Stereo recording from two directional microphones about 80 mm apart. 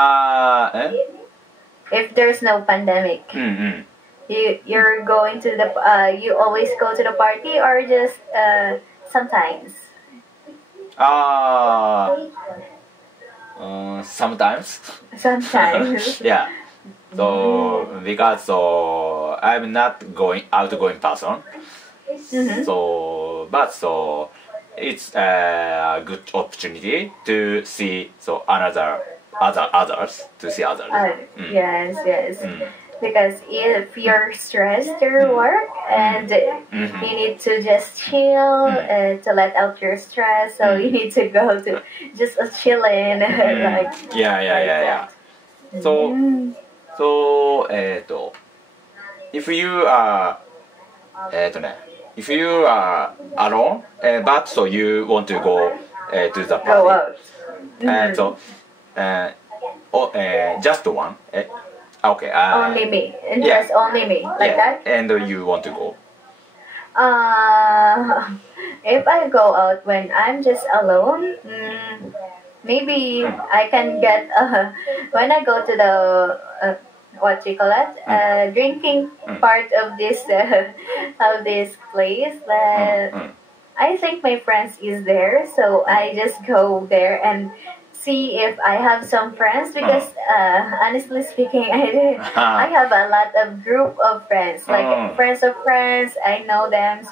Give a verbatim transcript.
Uh, eh? If there's no pandemic, mm-hmm. you you're going to the uh you always go to the party or just uh sometimes? Uh, uh sometimes. Sometimes. Yeah. So because so I'm not going outgoing person. Mm-hmm. So but so it's a good opportunity to see so another other others to see others. Uh, mm. Yes, yes. Mm. Because if you're stressed your mm. work and mm-hmm. you need to just chill mm. uh, to let out your stress, so mm. you need to go to just a chilling mm. like yeah, yeah, like yeah, yeah. That. So, mm. so, えっと if you are えっとね if you are alone, uh, but so you want to go uh, to the party, go out. Mm-hmm. uh, so uh, oh, uh, just one. Uh, Okay. Uh, only me. And yeah. Just only me. Like yeah. that? And uh, you want to go? Uh, if I go out when I'm just alone, mm, maybe mm. I can get, uh, when I go to the, uh, what you call it, mm. uh, drinking mm. part of this, uh, of this place, uh, mm. I think my friends is there, so I just go there and see if I have some friends, because uh, honestly speaking, I I have a lot of group of friends, like friends of friends. I know them. So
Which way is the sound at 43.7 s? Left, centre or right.
Right.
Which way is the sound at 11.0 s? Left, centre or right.
Centre.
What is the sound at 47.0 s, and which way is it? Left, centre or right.
Speech, centre.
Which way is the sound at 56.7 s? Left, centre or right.
Centre.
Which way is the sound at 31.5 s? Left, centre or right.
Right.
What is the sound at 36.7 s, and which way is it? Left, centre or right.
Speech, centre.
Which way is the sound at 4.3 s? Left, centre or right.
Right.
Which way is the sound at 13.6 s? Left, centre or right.
Centre.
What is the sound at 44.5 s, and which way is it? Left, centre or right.
Speech, centre.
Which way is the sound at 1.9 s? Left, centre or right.
Right.